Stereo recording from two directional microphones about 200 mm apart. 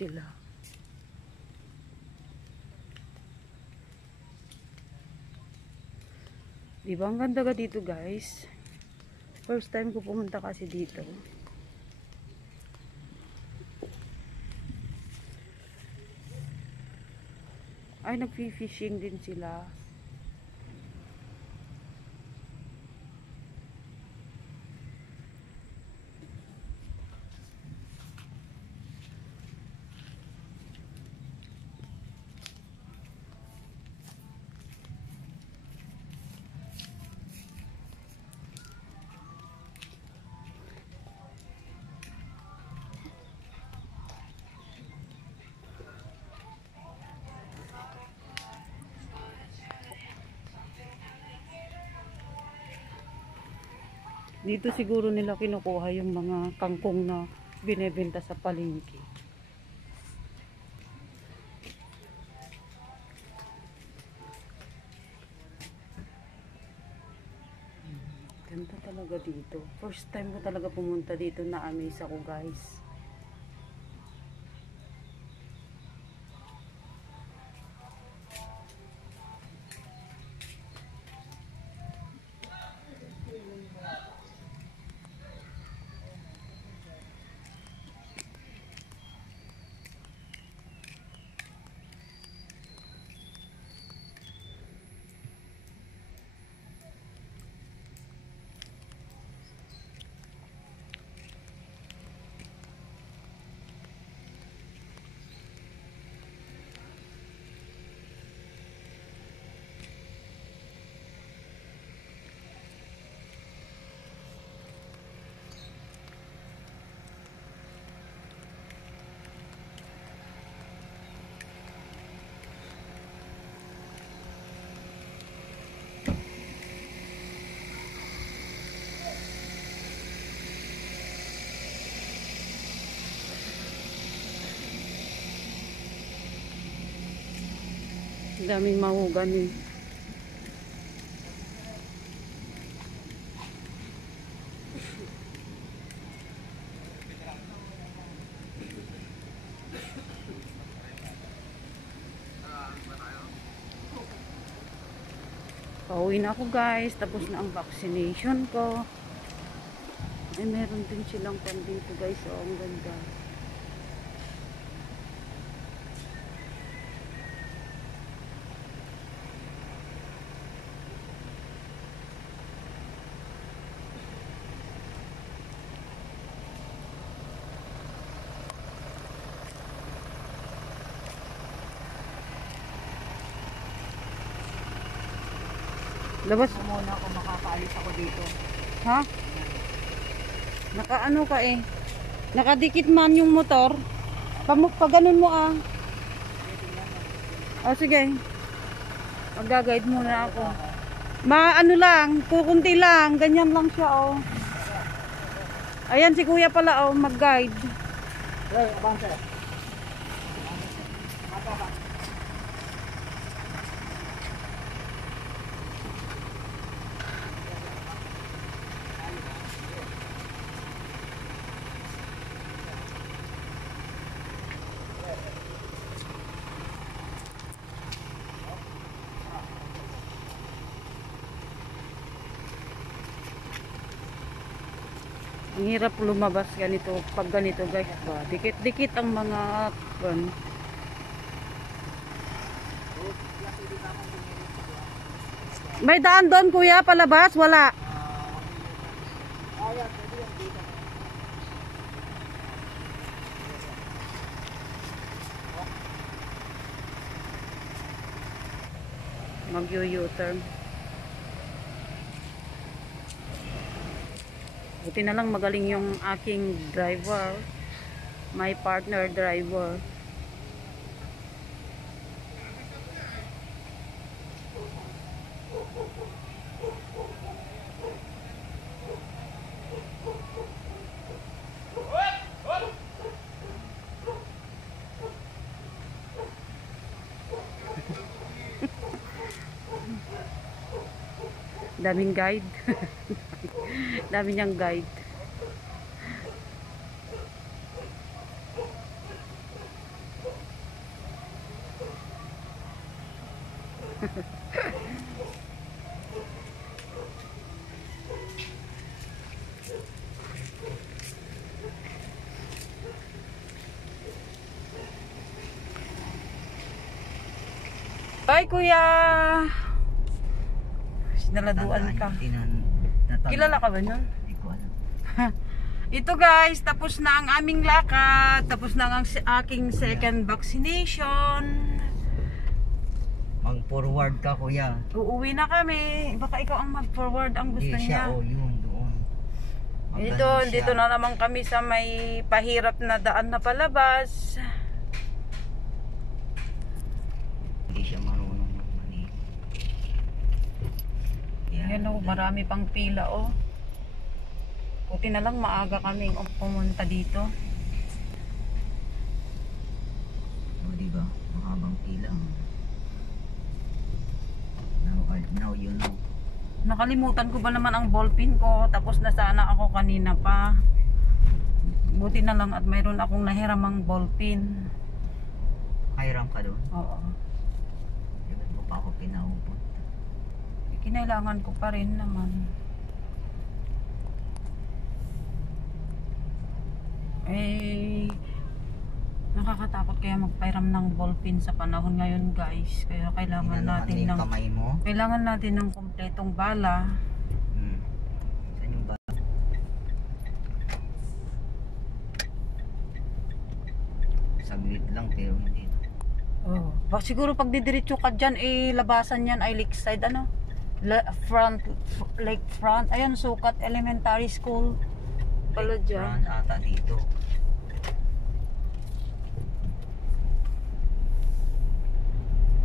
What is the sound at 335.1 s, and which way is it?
Speech, 5° right (ahead or behind).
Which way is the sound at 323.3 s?
Centre (ahead or behind).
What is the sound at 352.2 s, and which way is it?
Speech, 10° right (ahead or behind).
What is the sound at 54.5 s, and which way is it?
Speech, 10° right (ahead or behind).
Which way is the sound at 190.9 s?
15° right (ahead or behind).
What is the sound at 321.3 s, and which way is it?
Speech, centre (ahead or behind).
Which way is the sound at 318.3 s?
Centre (ahead or behind).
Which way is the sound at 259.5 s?
5° right (ahead or behind).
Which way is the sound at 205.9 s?
15° left (ahead or behind).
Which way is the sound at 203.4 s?
15° left (ahead or behind).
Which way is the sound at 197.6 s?
20° right (ahead or behind).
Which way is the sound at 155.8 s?
Centre (ahead or behind).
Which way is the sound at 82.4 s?
10° right (ahead or behind).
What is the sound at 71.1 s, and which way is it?
Speech, 10° right (ahead or behind).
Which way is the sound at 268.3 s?
5° right (ahead or behind).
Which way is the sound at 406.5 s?
Centre (ahead or behind).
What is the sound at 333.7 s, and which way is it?
Speech, 50° right (ahead or behind).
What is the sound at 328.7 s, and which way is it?
Speech, centre (ahead or behind).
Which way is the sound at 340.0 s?
5° right (ahead or behind).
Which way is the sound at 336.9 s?
5° right (ahead or behind).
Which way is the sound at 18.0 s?
10° right (ahead or behind).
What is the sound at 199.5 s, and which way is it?
Speech, 10° right (ahead or behind).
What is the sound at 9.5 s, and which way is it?
Speech, 15° right (ahead or behind).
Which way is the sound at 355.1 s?
15° right (ahead or behind).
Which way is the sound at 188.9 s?
15° right (ahead or behind).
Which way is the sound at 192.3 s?
40° right (ahead or behind).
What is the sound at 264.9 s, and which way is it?
Speech, 10° right (ahead or behind).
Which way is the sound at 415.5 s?
Centre (ahead or behind).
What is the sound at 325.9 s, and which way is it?
Speech, centre (ahead or behind).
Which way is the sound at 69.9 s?
Centre (ahead or behind).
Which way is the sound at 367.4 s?
Centre (ahead or behind).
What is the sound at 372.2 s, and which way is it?
A man's voice, 5° right (ahead or behind).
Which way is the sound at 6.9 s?
Centre (ahead or behind).